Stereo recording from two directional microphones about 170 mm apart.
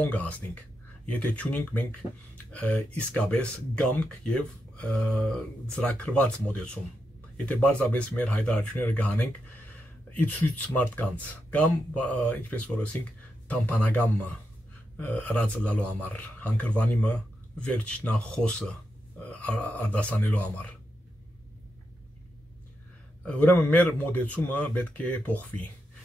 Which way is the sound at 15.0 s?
10° left (ahead or behind).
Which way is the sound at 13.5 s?
10° left (ahead or behind).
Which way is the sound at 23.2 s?
10° left (ahead or behind).